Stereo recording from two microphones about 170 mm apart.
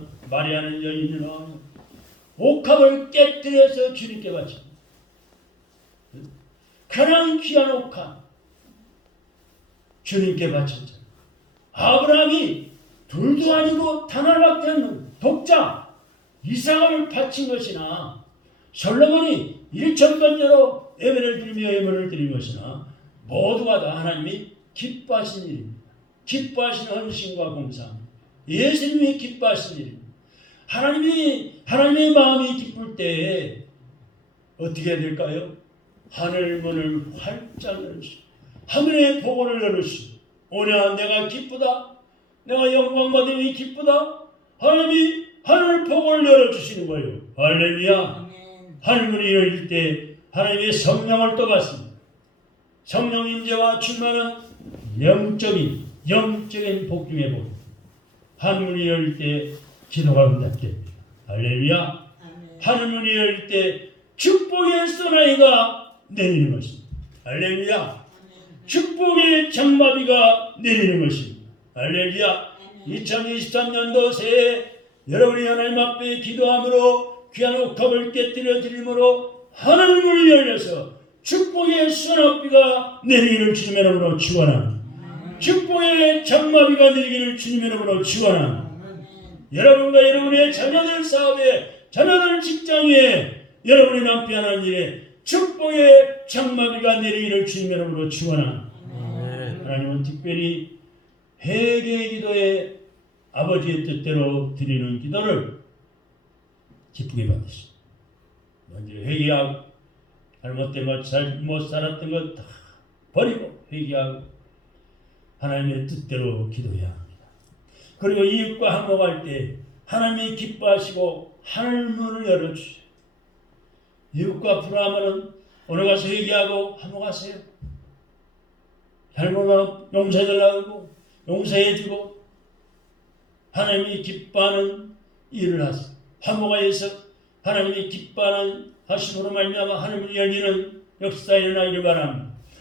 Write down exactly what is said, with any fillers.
마리아는 여인이라 옥합을 깨뜨려서 주님께 바칩니다. 가장 귀한 옥합 주님께 바쳤잖아요. 아브라함이 둘도 아니고 단 하나밖에 없는 독자 이삭을 바친 것이나 솔로몬이 일천 번째로 예배를 드리며 예물을 드린 것이나 모두가 다 하나님이 기뻐하신 일입니다. 기뻐하시는 헌신과 봉사입니다. 예수님이 기뻐하신 일입니다. 하나님이 하나님의 마음이 기쁠 때 어떻게 해야 될까요? 하늘 문을 활짝 열으시고 하늘의 복원을 열으시고 오냐 내가 기쁘다. 내가 영광 받으니 기쁘다. 하나님이 하늘 복원을 열어주시는 거예요. 할렐루야. 하늘문이 열릴 때 하나님의 성령을 또 받습니다. 성령 인재와 충만은 영적인 영적인 복 중의 복. 하늘문이 열릴 때 기도가 응답됩니다. 할렐루야. 하늘문이 열릴 때 축복의 소나기가 내리는 것입니다. 할렐루야. 축복의 장마비가 내리는 것입니다. 할렐루야. 이천이십삼 년도 새해 여러분이 하나님 앞에 기도함으로 귀한 옥합을 깨뜨려 드림으로 하늘문이 열려서 축복의 소나비가 내리기를 주님의 이름으로 축원합니다. 축복의 장마비가 내리기를 주님의 이름으로 축원합니다. 여러분과 여러분의 자녀들 사업에 자녀들 직장에 여러분이 남편하는 일에 축복의 장마비가 내리기를 주님의 이름으로 축원합니다. 하나님은 특별히 회개 기도에 아버지의 뜻대로 드리는 기도를 기쁘게 받으십니다. 먼저 회개하고 잘못된 것, 잘못 살았던 것 다 버리고 회개하고 하나님의 뜻대로 기도해야 합니다. 그리고 이웃과 화목할 때 하나님이 기뻐하시고 하늘문을 열어주세요. 이웃과 불화하면 오늘 가서 회개하고 화목하세요. 잘못하면 용서해달라고 용서해주고 하나님이 기뻐하는 일을 하세요. 화목하여서 하나님이 기뻐하는 하심으로 말미암아 하늘문이 열리는 역사에 일어나기를 바랍니다.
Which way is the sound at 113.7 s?
55° left (ahead or behind).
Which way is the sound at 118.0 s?
55° left (ahead or behind).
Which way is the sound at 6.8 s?
55° left (ahead or behind).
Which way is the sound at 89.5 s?
50° left (ahead or behind).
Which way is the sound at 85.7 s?
60° left (ahead or behind).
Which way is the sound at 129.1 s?
55° left (ahead or behind).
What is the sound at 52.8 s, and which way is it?
Speech, 50° left (ahead or behind).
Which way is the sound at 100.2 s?
55° left (ahead or behind).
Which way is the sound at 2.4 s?
55° left (ahead or behind).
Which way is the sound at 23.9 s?
50° left (ahead or behind).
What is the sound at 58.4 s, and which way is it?
Speech, 50° left (ahead or behind).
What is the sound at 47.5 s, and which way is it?
Speech, 50° left (ahead or behind).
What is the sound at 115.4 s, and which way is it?
Speech, 55° left (ahead or behind).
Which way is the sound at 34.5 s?
50° left (ahead or behind).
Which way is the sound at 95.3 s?
55° left (ahead or behind).